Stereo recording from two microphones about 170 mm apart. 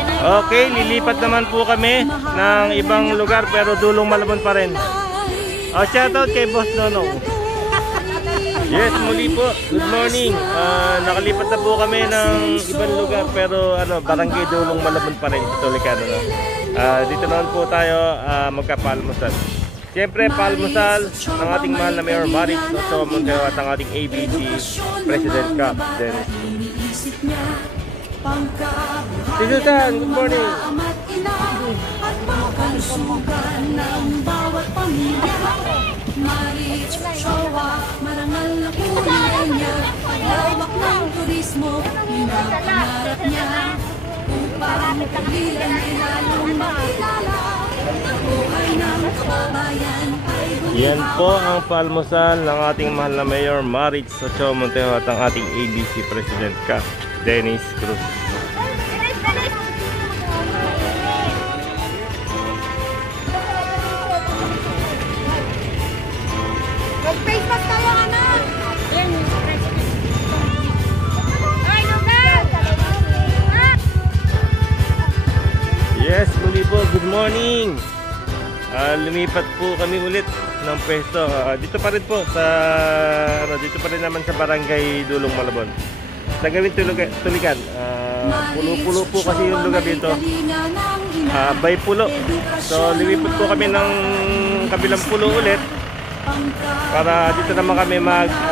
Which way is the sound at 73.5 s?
60° left (ahead or behind).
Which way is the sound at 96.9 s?
5° right (ahead or behind).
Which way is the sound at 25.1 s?
10° left (ahead or behind).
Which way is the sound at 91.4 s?
Centre (ahead or behind).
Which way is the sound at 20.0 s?
5° left (ahead or behind).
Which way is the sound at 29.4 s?
20° left (ahead or behind).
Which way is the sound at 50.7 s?
25° left (ahead or behind).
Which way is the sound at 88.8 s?
Centre (ahead or behind).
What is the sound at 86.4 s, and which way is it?
Speech, centre (ahead or behind).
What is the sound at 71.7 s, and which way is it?
Music, 60° left (ahead or behind).